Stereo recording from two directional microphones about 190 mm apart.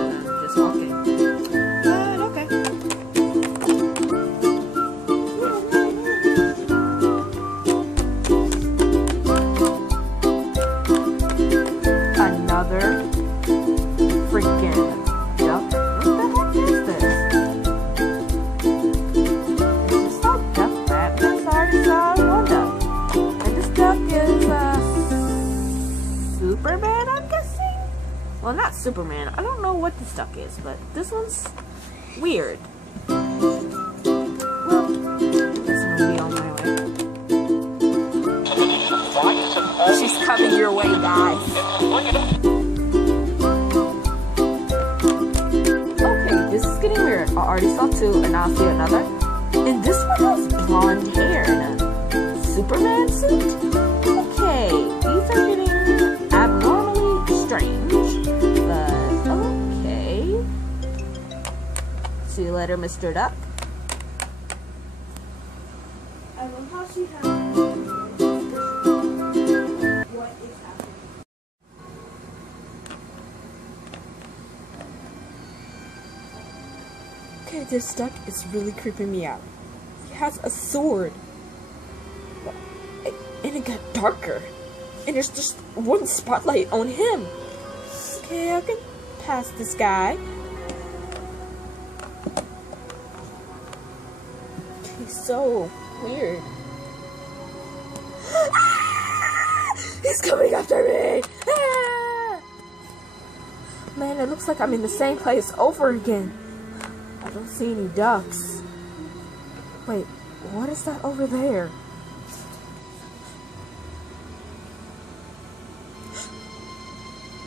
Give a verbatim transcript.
Just walking. But okay. Another freaking duck. What the heck is this? It's not duck bat. That's already uh, one duck. And this duck is uh, Superman, I'm guessing? Well, not Superman. I don't know what this duck is, but this one's weird. Well, this one will be on my way. She's coming your way, guys. Okay, this is getting weird. I already saw two, and now I see another. And this one has blonde hair and a Superman suit? Okay, these are getting abnormally strange, but okay. See you later, Mister Duck. I love how she has what is happening. Okay, this duck is really creeping me out. He has a sword. And it got darker. And there's just one spotlight on him. Okay, I can pass this guy. He's so weird. Ah! He's coming after me! Ah! Man, it looks like I'm in the same place over again. I don't see any ducks. Wait, what is that over there?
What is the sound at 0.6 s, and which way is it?
Music, centre (ahead or behind).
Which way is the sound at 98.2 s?
Centre (ahead or behind).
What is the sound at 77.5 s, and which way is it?
Speech, 5° left (ahead or behind).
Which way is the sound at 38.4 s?
20° left (ahead or behind).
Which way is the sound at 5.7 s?
Centre (ahead or behind).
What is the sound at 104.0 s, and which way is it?
A woman's voice, centre (ahead or behind).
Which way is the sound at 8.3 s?
Centre (ahead or behind).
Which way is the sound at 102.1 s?
Centre (ahead or behind).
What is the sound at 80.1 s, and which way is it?
A woman's voice, 5° left (ahead or behind).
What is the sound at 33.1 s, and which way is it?
Music, centre (ahead or behind).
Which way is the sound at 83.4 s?
5° left (ahead or behind).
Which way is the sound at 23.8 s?
Centre (ahead or behind).